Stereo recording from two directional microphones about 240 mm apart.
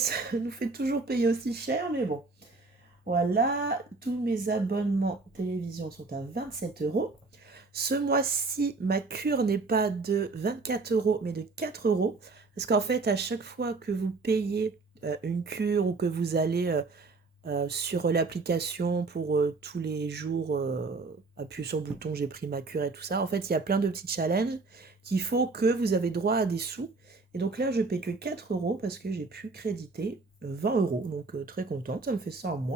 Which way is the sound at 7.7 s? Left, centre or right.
Right.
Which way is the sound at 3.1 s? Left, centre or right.
Right.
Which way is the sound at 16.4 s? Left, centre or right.
Right.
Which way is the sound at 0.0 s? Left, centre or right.
Right.